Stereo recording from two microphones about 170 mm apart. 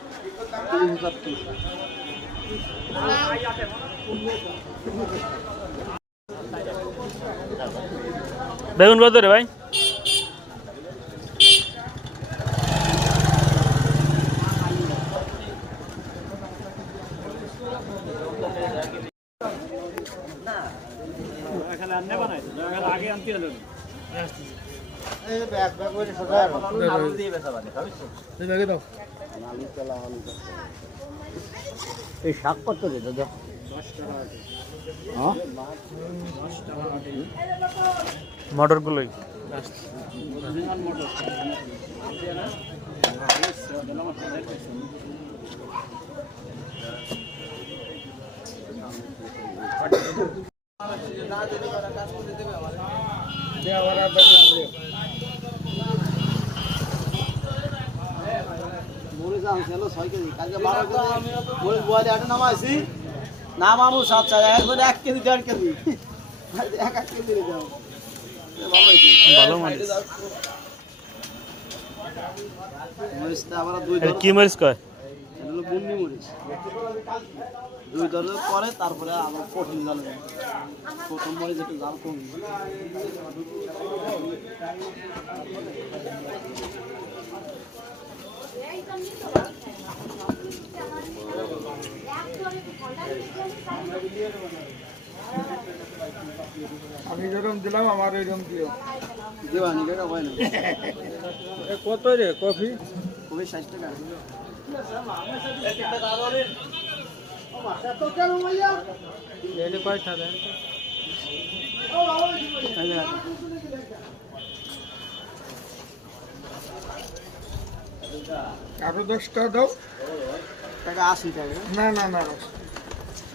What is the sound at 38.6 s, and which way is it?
Speech, 20° right (ahead or behind).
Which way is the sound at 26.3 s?
15° right (ahead or behind).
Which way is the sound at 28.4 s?
90° right.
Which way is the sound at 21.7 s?
45° right (ahead or behind).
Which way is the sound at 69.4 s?
25° right (ahead or behind).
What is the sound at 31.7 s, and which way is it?
Speech, 15° right (ahead or behind).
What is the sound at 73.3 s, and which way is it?
Speech, 25° right (ahead or behind).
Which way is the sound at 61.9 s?
25° right (ahead or behind).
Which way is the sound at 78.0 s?
25° right (ahead or behind).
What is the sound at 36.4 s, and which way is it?
Speech, 60° right (ahead or behind).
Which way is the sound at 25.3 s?
5° left (ahead or behind).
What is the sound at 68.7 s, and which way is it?
Speech, 15° right (ahead or behind).